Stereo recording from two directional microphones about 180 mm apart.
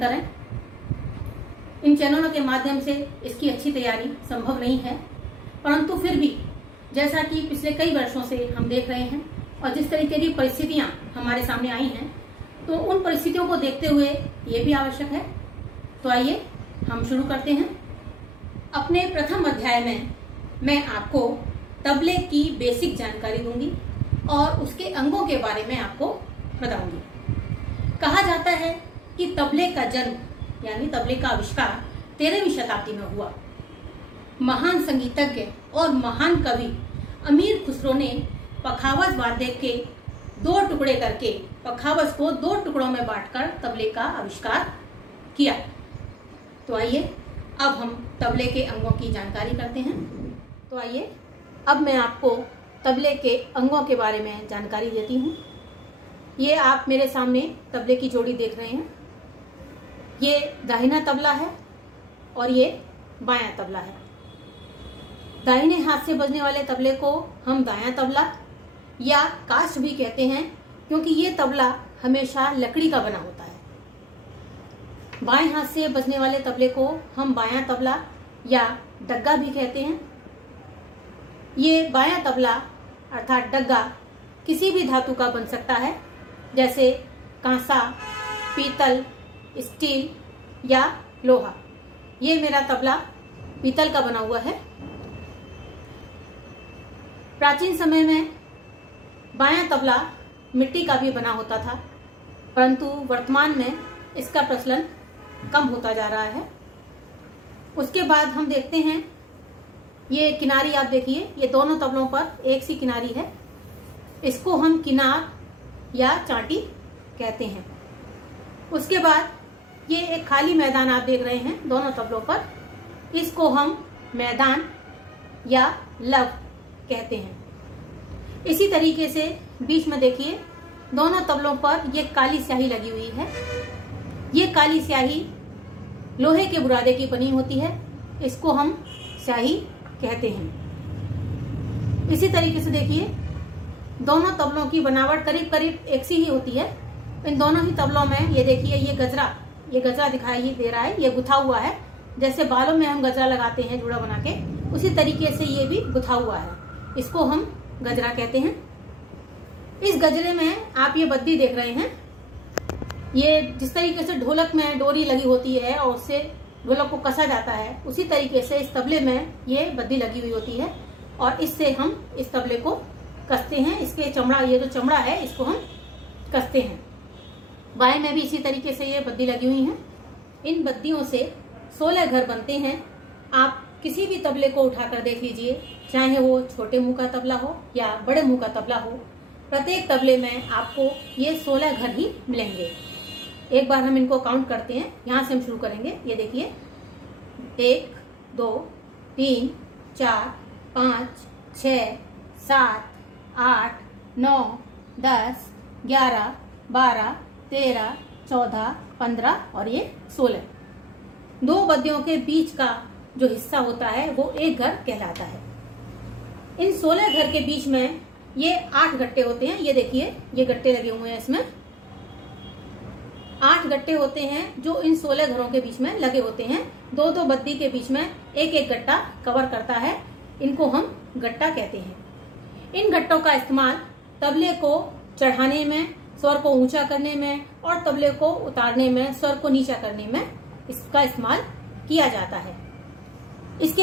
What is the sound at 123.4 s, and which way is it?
A woman's voice, 15° right (ahead or behind).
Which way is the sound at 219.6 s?
30° right (ahead or behind).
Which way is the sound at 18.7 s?
Centre (ahead or behind).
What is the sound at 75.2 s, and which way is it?
A woman's voice, 20° right (ahead or behind).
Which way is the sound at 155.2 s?
20° right (ahead or behind).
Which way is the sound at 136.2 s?
20° right (ahead or behind).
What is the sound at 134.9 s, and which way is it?
A woman's voice, 20° right (ahead or behind).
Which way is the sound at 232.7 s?
30° right (ahead or behind).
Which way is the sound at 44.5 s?
Centre (ahead or behind).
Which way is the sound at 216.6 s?
35° right (ahead or behind).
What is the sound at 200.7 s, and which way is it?
A woman's voice, 35° right (ahead or behind).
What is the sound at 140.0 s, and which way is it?
A woman's voice, 15° right (ahead or behind).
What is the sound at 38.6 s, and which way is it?
A woman's voice, 5° right (ahead or behind).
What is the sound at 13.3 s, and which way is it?
A woman's voice, centre (ahead or behind).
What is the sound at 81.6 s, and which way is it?
A woman's voice, 20° right (ahead or behind).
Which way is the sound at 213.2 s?
30° right (ahead or behind).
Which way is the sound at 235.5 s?
35° right (ahead or behind).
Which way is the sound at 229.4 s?
35° right (ahead or behind).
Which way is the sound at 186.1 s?
35° right (ahead or behind).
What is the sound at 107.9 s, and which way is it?
A woman's voice, 20° right (ahead or behind).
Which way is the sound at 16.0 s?
Centre (ahead or behind).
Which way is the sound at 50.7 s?
20° right (ahead or behind).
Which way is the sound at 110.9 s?
20° right (ahead or behind).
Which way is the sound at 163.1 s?
20° right (ahead or behind).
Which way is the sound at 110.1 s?
20° right (ahead or behind).